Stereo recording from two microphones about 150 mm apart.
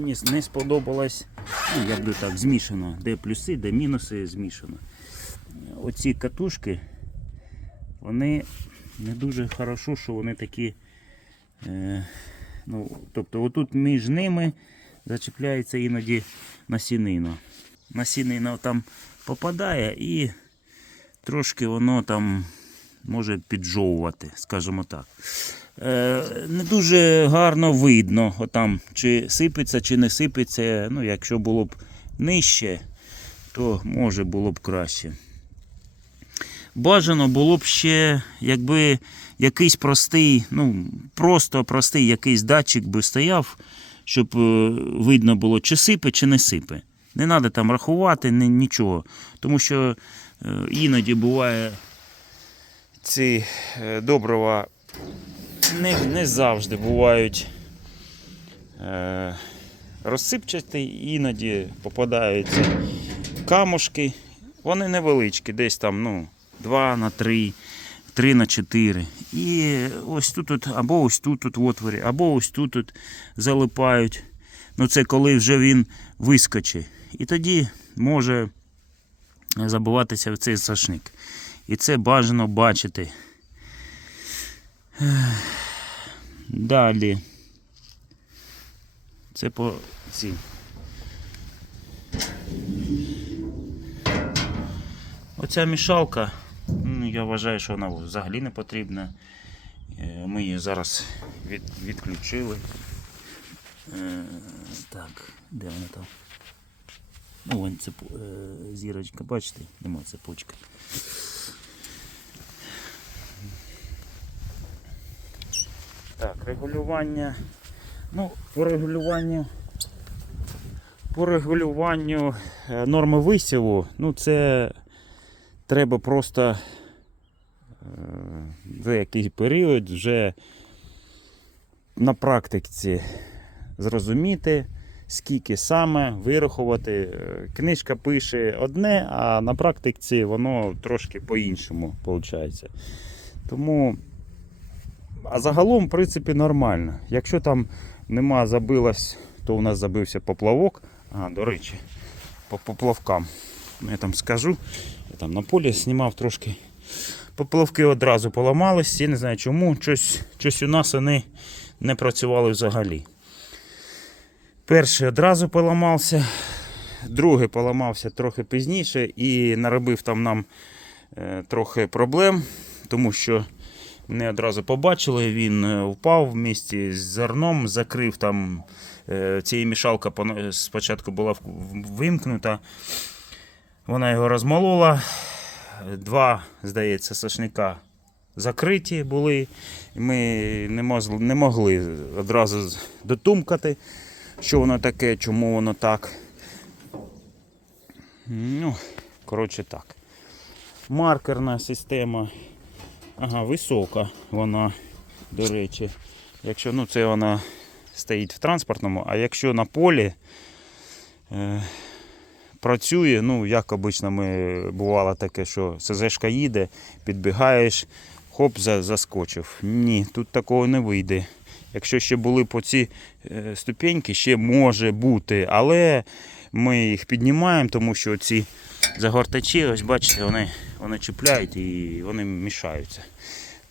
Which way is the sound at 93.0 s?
45° right (ahead or behind).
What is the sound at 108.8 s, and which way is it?
Speech, 20° right (ahead or behind).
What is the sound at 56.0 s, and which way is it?
Speech, 45° right (ahead or behind).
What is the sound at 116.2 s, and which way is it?
Speech, 20° left (ahead or behind).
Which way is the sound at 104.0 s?
10° left (ahead or behind).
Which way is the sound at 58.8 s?
35° right (ahead or behind).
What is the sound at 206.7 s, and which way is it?
Speech, 5° right (ahead or behind).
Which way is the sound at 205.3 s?
55° left (ahead or behind).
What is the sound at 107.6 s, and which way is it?
Speech, 35° right (ahead or behind).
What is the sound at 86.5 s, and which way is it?
Speech, 60° right (ahead or behind).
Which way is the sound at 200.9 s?
25° left (ahead or behind).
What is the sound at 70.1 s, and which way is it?
Speech, 10° right (ahead or behind).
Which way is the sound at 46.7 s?
25° right (ahead or behind).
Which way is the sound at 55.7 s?
30° right (ahead or behind).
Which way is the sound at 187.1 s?
20° right (ahead or behind).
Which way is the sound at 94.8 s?
40° right (ahead or behind).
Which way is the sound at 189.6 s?
15° right (ahead or behind).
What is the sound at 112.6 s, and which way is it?
Sniff, 5° right (ahead or behind).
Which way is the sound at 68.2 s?
20° right (ahead or behind).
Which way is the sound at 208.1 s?
5° right (ahead or behind).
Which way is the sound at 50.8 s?
Centre (ahead or behind).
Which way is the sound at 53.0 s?
25° right (ahead or behind).